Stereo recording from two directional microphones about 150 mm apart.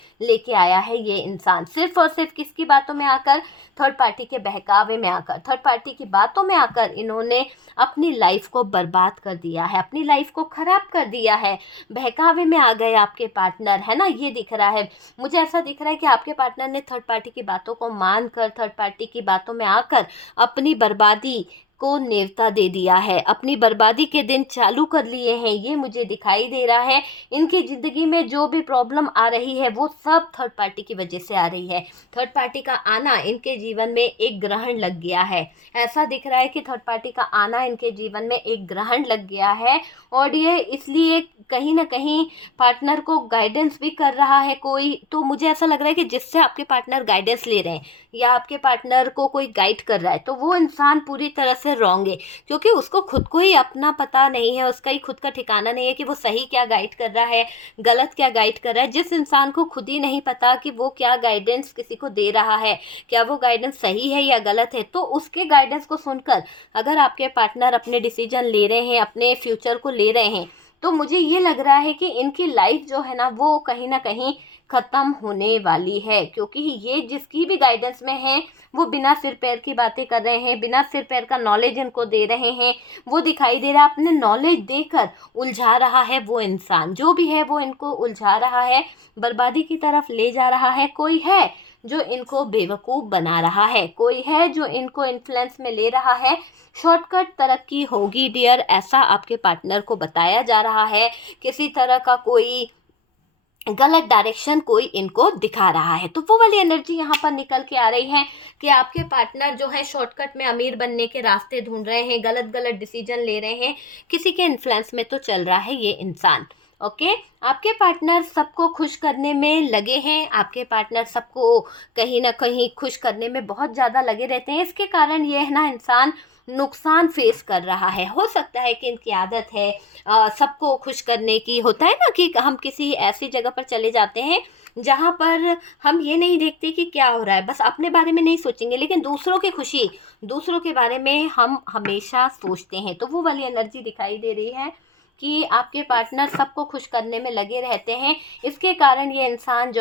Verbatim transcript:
लेके आया है ये इंसान, सिर्फ और सिर्फ किसकी बातों में आकर, थर्ड पार्टी के बहकावे में आकर, थर्ड पार्टी की बातों में आकर इन्होंने अपनी लाइफ को बर्बाद कर दिया है, अपनी लाइफ को ख़राब कर दिया है। बहकावे में आ गए आपके पार्टनर, है ना, ये दिख रहा है। मुझे ऐसा दिख रहा है कि आपके पार्टनर ने थर्ड पार्टी की बातों को मानकर, थर्ड पार्टी की बातों में आकर अपनी बर्बादी को नेवता दे दिया है, अपनी बर्बादी के दिन चालू कर लिए हैं, ये मुझे दिखाई दे रहा है। इनकी ज़िंदगी में जो भी प्रॉब्लम आ रही है वो सब थर्ड पार्टी की वजह से आ रही है। थर्ड पार्टी का आना इनके जीवन में एक ग्रहण लग गया है। ऐसा दिख रहा है कि थर्ड पार्टी का आना इनके जीवन में एक ग्रहण लग गया है और ये इसलिए कहीं ना कहीं पार्टनर को गाइडेंस भी कर रहा है कोई। तो मुझे ऐसा लग रहा है कि जिससे आपके पार्टनर गाइडेंस ले रहे हैं या आपके पार्टनर को कोई गाइड कर रहा है तो वो इंसान पूरी तरह से रॉन्ग है, क्योंकि उसको खुद को ही अपना पता नहीं है, उसका ही खुद का ठिकाना नहीं है कि वो सही क्या गाइड कर रहा है, गलत क्या गाइड कर रहा है। जिस इंसान को खुद ही नहीं पता कि वो क्या गाइडेंस किसी को दे रहा है, क्या वो गाइडेंस सही है या गलत है, तो उसके गाइडेंस को सुनकर अगर आपके पार्टनर अपने डिसीजन ले रहे हैं, अपने फ्यूचर को ले रहे हैं, तो मुझे ये लग रहा है कि इनकी लाइफ जो है ना वो कहीं ना कहीं ख़त्म होने वाली है, क्योंकि ये जिसकी भी गाइडेंस में है वो बिना सिर पैर की बातें कर रहे हैं, बिना सिर पैर का नॉलेज इनको दे रहे हैं। वो दिखाई दे रहा है अपने नॉलेज देकर उलझा रहा है वो इंसान, जो भी है वो इनको उलझा रहा है, बर्बादी की तरफ ले जा रहा है। कोई है जो इनको बेवकूफ़ बना रहा है, कोई है जो इनको इन्फ्लुएंस में ले रहा है। शॉर्टकट तरक्की होगी डियर, ऐसा आपके पार्टनर को बताया जा रहा है। किसी तरह का कोई गलत डायरेक्शन कोई इनको दिखा रहा है, तो वो वाली एनर्जी यहाँ पर निकल के आ रही है कि आपके पार्टनर जो है शॉर्टकट में अमीर बनने के रास्ते ढूंढ रहे हैं, गलत गलत डिसीजन ले रहे हैं, किसी के इन्फ्लुएंस में तो चल रहा है ये इंसान। Okay okay? आपके पार्टनर सबको खुश करने में लगे हैं, आपके पार्टनर सबको कहीं ना कहीं खुश करने में बहुत ज़्यादा लगे रहते हैं। इसके कारण ये है ना इंसान नुकसान फेस कर रहा है। हो सकता है कि इनकी आदत है आ, सबको खुश करने की। होता है ना कि हम किसी ऐसी जगह पर चले जाते हैं जहाँ पर हम ये नहीं देखते कि क्या हो रहा है, बस अपने बारे में नहीं सोचेंगे, लेकिन दूसरों की खुशी, दूसरों के बारे में हम हमेशा सोचते हैं। तो वो वाली एनर्जी दिखाई दे रही है कि आपके पार्टनर सबको खुश करने में लगे रहते हैं। इसके कारण ये इंसान जो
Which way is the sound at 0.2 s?
30° left (ahead or behind).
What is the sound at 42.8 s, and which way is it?
Speech, 35° left (ahead or behind).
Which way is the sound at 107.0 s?
30° left (ahead or behind).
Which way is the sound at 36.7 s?
25° left (ahead or behind).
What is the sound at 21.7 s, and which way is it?
A woman's voice, 25° left (ahead or behind).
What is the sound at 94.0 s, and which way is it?
A woman's voice, 30° left (ahead or behind).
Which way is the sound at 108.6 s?
60° left (ahead or behind).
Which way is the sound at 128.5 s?
45° left (ahead or behind).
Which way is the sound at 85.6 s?
40° left (ahead or behind).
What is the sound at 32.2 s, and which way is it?
A woman's voice, 55° left (ahead or behind).